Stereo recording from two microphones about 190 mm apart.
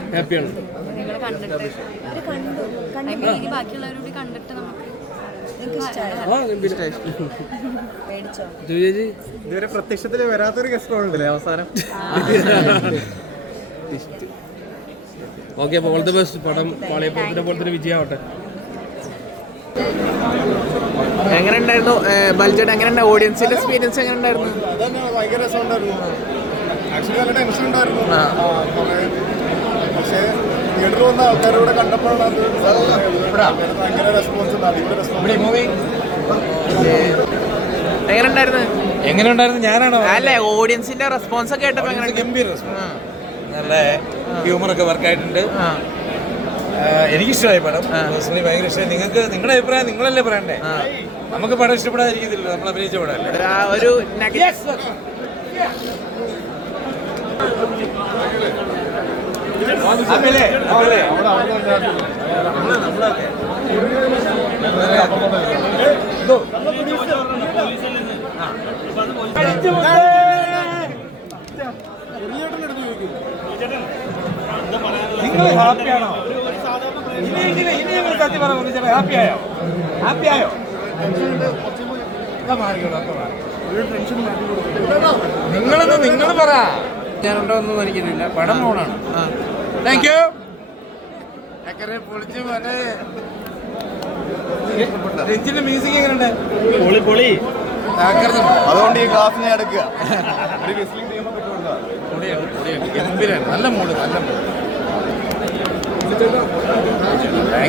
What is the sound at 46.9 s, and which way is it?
Speech, 15° right (ahead or behind).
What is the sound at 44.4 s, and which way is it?
Speech, 15° right (ahead or behind).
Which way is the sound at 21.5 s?
10° left (ahead or behind).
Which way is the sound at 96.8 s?
55° left (ahead or behind).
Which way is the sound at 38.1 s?
5° left (ahead or behind).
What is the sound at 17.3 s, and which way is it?
Speech, 50° left (ahead or behind).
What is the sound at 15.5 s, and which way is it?
A man's voice, 60° left (ahead or behind).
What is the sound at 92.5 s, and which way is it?
A man's voice, 10° left (ahead or behind).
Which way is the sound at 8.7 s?
55° left (ahead or behind).